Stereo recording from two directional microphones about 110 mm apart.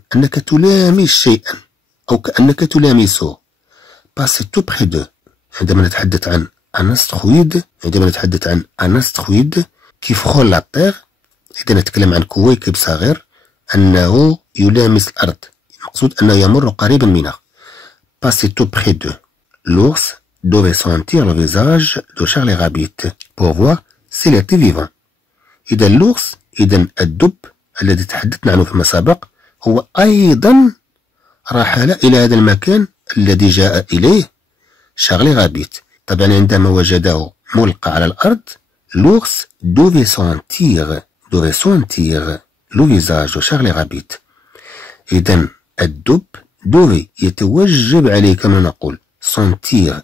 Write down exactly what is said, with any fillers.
أنك تلامس شيئا أو كأنك تلامسه. passer tout près de عندما نتحدث عن un astéroïde، عندما نتحدث عن un astéroïde كيف خول لابير، إذا نتكلم عن كويكب صغير أنه يلامس الأرض، المقصود أنه يمر قريبا منها. passer tout près de l'ours devait sentir le visage de Charlie Rabbit pour voir s'il était vivant. إذا الأورس، إذا الدب الذي تحدثنا عنه فيما سبق هو أيضا رحل إلى هذا المكان الذي جاء إليه شارلي غابيت. طبعا عندما وجده ملقى على الأرض، l'ours devait sentir devait sentir le visage de Charlie Rabbit. إذا الدب devait يتوجب عليه كما نقول sentir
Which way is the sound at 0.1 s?
30° left (ahead or behind).